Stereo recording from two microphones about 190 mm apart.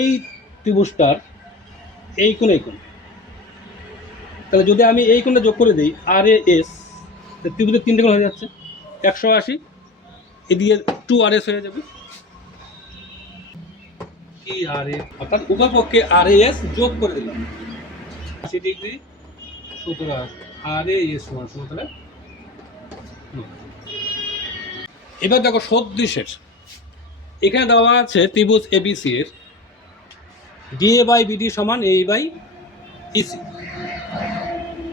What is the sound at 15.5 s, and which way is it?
Speech, 75° left (ahead or behind).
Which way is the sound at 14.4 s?
20° left (ahead or behind).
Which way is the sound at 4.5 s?
45° left (ahead or behind).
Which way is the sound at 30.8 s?
15° left (ahead or behind).